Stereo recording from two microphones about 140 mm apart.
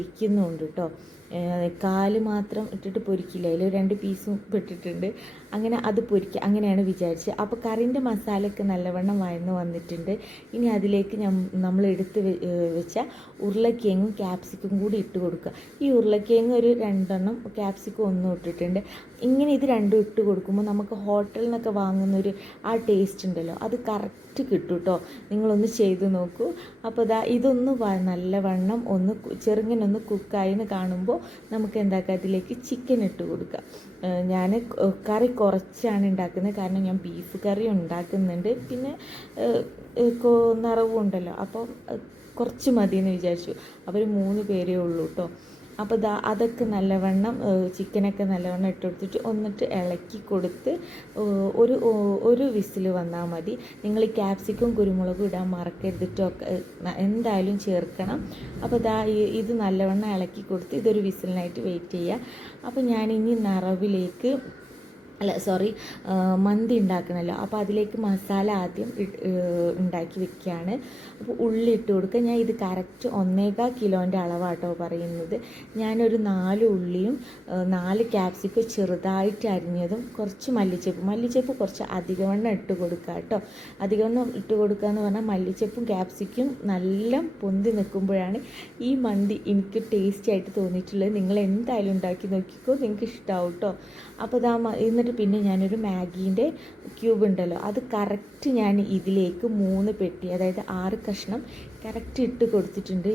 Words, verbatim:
പൊരിക്കുന്നുണ്ട് കേട്ടോ. കാല് മാത്രം ഇട്ടിട്ട് പൊരിക്കില്ല, അതിൽ രണ്ട് പീസും ഇട്ടിട്ടുണ്ട്. അങ്ങനെ അത് പൊരിക്കുക, അങ്ങനെയാണ് വിചാരിച്ചത്. അപ്പോൾ കറിൻ്റെ മസാലയൊക്കെ നല്ലവണ്ണം വഴന്ന് വന്നിട്ടുണ്ട്. ഇനി അതിലേക്ക് നമ്മൾ എടുത്ത് വെച്ച ഉരുളക്കിഴങ്ങും ക്യാപ്സിക്കും കൂടി ഇട്ട് കൊടുക്കുക. ഈ ഉരുളക്കിഴങ്ങ് ഒരു രണ്ടെണ്ണം, ക്യാപ്സിക്കും ഒന്നും ഇട്ടിട്ടുണ്ട്. ഇങ്ങനെ ഇത് രണ്ടും ഇട്ട് കൊടുക്കുമ്പോൾ നമുക്ക് ഹോട്ടലിൽ നിന്നൊക്കെ വാങ്ങുന്നൊരു ആ ടേസ്റ്റ് ഉണ്ടല്ലോ, അത് കറക്റ്റ് കിട്ടും കേട്ടോ. നിങ്ങളൊന്ന് ചെയ്ത് നോക്കൂ. അപ്പോൾ ഇതാ ഇതൊന്ന് നല്ലവണ്ണം ഒന്ന് ചെറുങ്ങനെ ഒന്ന് കുക്കായിന്ന് കാണുമ്പോൾ നമുക്ക് എന്താക്കുക, അതിലേക്ക് ചിക്കൻ ഇട്ട് കൊടുക്കുക. ഞാൻ കറി കുറച്ചാണ് ഉണ്ടാക്കുന്നത്, കാരണം ഞാൻ ബീഫ് കറി ഉണ്ടാക്കുന്നുണ്ട്, പിന്നെ നിറവും ഉണ്ടല്ലോ, അപ്പോൾ കുറച്ച് മതിയെന്ന് വിചാരിച്ചു. അവർ മൂന്ന് പേരേ ഉള്ളൂ കേട്ടോ. അപ്പോൾ ദാ അതൊക്കെ നല്ലവണ്ണം ചിക്കനൊക്കെ നല്ലവണ്ണം ഇട്ട് കൊടുത്തിട്ട് ഒന്നിട്ട് ഇളക്കി കൊടുത്ത് ഒരു ഒരു വിസിൽ വന്നാൽ മതി. നിങ്ങൾ ഈ ക്യാപ്സിക്കും കുരുമുളകും ഇടാൻ മറക്കരുതിട്ടോ, എന്തായാലും ചേർക്കണം. അപ്പോൾ ദാ ഇത് നല്ലവണ്ണം ഇളക്കി കൊടുത്ത് ഇതൊരു വിസിലിനായിട്ട് വെയിറ്റ് ചെയ്യുക. അപ്പോൾ ഞാനിനി നിറവിലേക്ക് അല്ല സോറി മന്തി ഉണ്ടാക്കണമല്ലോ, അപ്പോൾ അതിലേക്ക് മസാല ആദ്യം ഉണ്ടാക്കി വെക്കുകയാണ്. അപ്പോൾ ഉള്ളി ഇട്ട് കൊടുക്കുക. ഞാൻ ഇത് കറക്റ്റ് ഒന്നേകാൽ കിലോൻ്റെ അളവാട്ടോ പറയുന്നത്. ഞാനൊരു നാല് ഉള്ളിയും നാല് ക്യാപ്സിക്കും ചെറുതായിട്ട് അരിഞ്ഞതും കുറച്ച് മല്ലിച്ചപ്പ് മല്ലിച്ചപ്പ് കുറച്ച് അധികവണ്ണം ഇട്ട് കൊടുക്കുക കേട്ടോ. അധികവണ്ണം ഇട്ട് കൊടുക്കുക എന്ന് പറഞ്ഞാൽ മല്ലിച്ചപ്പും ക്യാപ്സിക്കും നല്ല പൊന്തി നിൽക്കുമ്പോഴാണ് ഈ മന്തി എനിക്ക് ടേസ്റ്റി ആയിട്ട് തോന്നിയിട്ടുള്ളത്. നിങ്ങൾ എന്തായാലും ഉണ്ടാക്കി നോക്കിക്കോ, നിങ്ങൾക്ക് ഇഷ്ടമാവും കേട്ടോ. അപ്പോൾ ഇതാ എന്നിട്ട് പിന്നെ ഞാനൊരു മാഗീൻ്റെ ക്യൂബ് ഉണ്ടല്ലോ, അത് കറക്റ്റ് ഞാൻ ഇതിലേക്ക് മൂന്ന് പെട്ടി, അതായത് ആറ് കഷ്ണം കറക്റ്റ് ഇട്ട് കൊടുത്തിട്ടുണ്ട്.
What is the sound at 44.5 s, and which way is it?
A woman's voice, centre (ahead or behind).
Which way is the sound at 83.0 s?
5° right (ahead or behind).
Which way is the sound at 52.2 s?
5° right (ahead or behind).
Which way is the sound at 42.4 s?
5° right (ahead or behind).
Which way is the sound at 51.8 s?
25° right (ahead or behind).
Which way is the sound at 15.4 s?
5° right (ahead or behind).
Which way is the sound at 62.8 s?
5° right (ahead or behind).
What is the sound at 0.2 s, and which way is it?
A woman's voice, 5° right (ahead or behind).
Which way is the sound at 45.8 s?
5° right (ahead or behind).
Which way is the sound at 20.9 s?
5° right (ahead or behind).